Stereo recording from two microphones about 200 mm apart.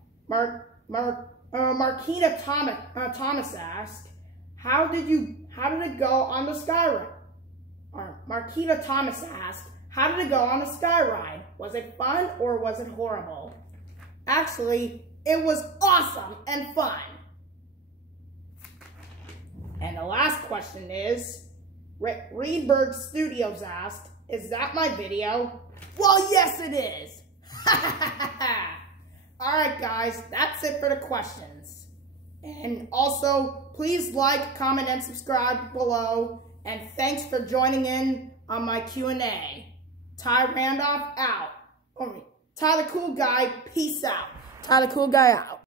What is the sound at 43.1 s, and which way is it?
A woman's voice, 20° left (ahead or behind).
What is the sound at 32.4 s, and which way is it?
A woman's voice, 15° left (ahead or behind).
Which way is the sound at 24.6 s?
20° left (ahead or behind).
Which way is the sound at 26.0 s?
20° left (ahead or behind).